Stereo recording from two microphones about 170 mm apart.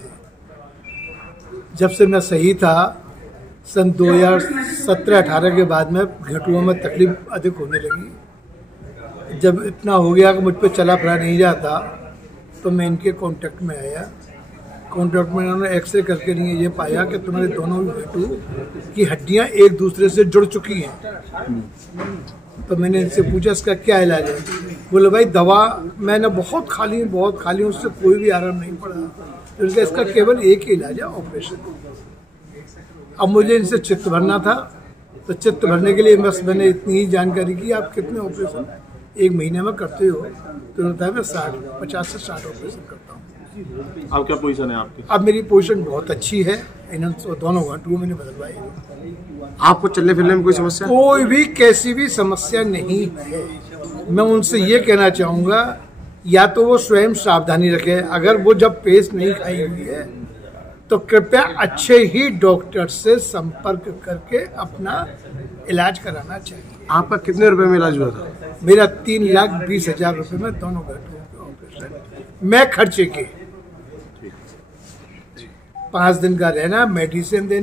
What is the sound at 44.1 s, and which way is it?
A man's voice, 30° left (ahead or behind).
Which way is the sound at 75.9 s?
5° right (ahead or behind).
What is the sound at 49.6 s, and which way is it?
A man's voice, 5° left (ahead or behind).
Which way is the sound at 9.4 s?
Centre (ahead or behind).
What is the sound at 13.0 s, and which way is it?
A man's voice, centre (ahead or behind).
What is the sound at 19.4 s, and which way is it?
A man's voice, centre (ahead or behind).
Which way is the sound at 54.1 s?
5° right (ahead or behind).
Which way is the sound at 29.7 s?
5° right (ahead or behind).